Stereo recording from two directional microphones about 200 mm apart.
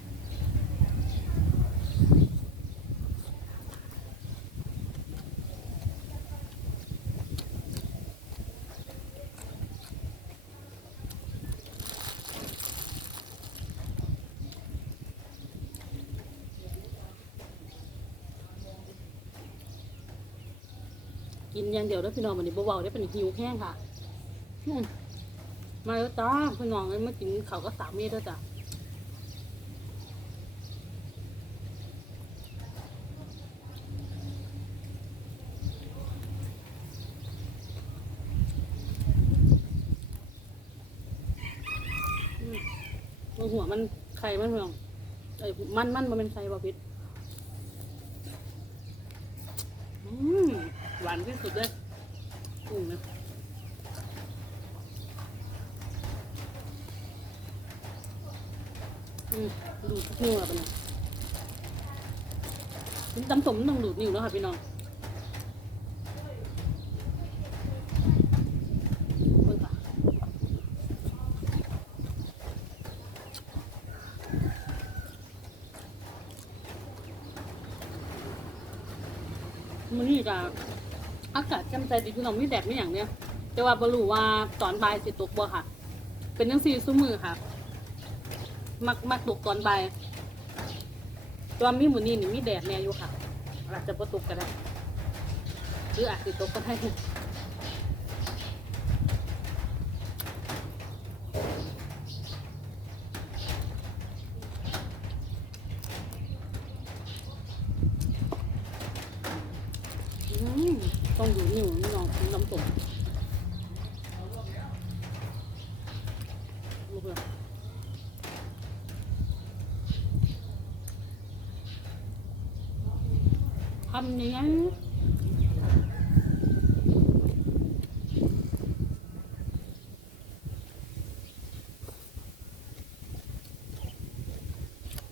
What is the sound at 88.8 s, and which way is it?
Speech, 5° right (ahead or behind).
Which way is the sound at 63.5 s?
5° right (ahead or behind).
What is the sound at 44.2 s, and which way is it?
Speech, 10° right (ahead or behind).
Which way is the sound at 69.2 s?
40° right (ahead or behind).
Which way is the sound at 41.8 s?
35° right (ahead or behind).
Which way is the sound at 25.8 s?
5° right (ahead or behind).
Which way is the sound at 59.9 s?
20° right (ahead or behind).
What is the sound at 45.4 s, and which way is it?
Speech, 5° right (ahead or behind).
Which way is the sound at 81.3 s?
Centre (ahead or behind).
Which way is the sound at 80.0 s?
5° right (ahead or behind).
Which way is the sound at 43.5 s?
5° right (ahead or behind).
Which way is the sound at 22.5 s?
5° right (ahead or behind).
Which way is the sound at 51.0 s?
5° right (ahead or behind).